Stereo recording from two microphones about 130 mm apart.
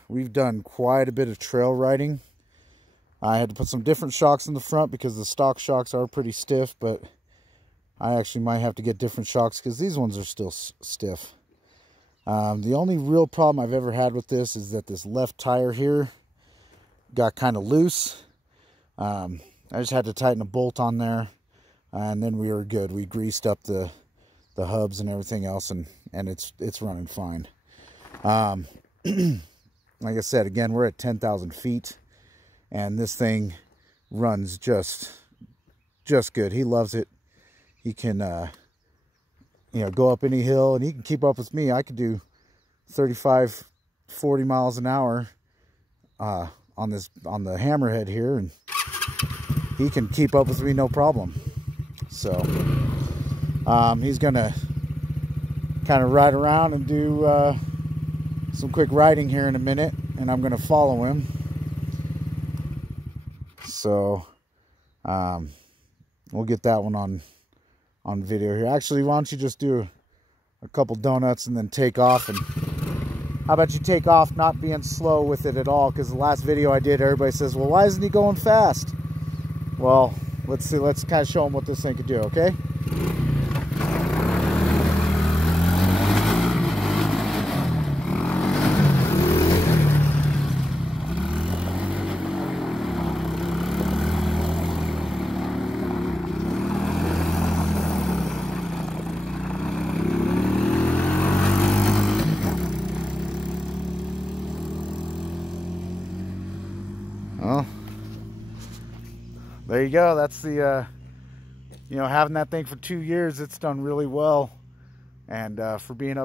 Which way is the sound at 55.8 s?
25° right (ahead or behind).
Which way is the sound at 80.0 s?
20° right (ahead or behind).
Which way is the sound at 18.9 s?
35° right (ahead or behind).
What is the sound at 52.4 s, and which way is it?
Speech, centre (ahead or behind).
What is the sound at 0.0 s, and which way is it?
Speech, 15° right (ahead or behind).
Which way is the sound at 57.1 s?
40° right (ahead or behind).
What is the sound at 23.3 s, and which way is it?
Speech, 30° right (ahead or behind).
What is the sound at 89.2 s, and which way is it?
Vehicle, 30° left (ahead or behind).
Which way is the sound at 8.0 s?
35° right (ahead or behind).